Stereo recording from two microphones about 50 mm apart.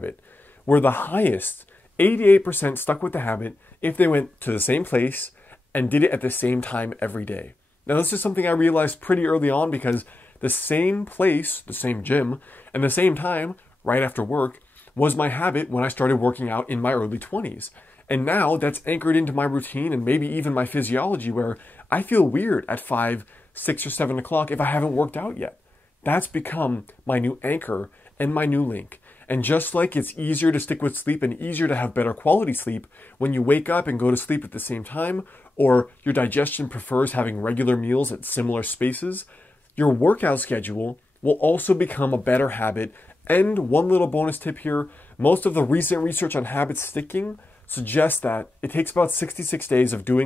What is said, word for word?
habit were the highest. eighty-eight percent stuck with the habit if they went to the same place and did it at the same time every day. Now, this is something I realized pretty early on because the same place, the same gym, and the same time, right after work, was my habit when I started working out in my early twenties. And now that's anchored into my routine and maybe even my physiology, where I feel weird at five, six, or seven o'clock if I haven't worked out yet. That's become my new anchor and my new link. And just like it's easier to stick with sleep and easier to have better quality sleep when you wake up and go to sleep at the same time, or your digestion prefers having regular meals at similar spaces, your workout schedule will also become a better habit. And one little bonus tip here, most of the recent research on habit sticking suggests that it takes about sixty-six days of doing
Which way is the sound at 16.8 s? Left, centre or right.
Left.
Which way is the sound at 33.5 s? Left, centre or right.
Left.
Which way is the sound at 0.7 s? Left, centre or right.
Left.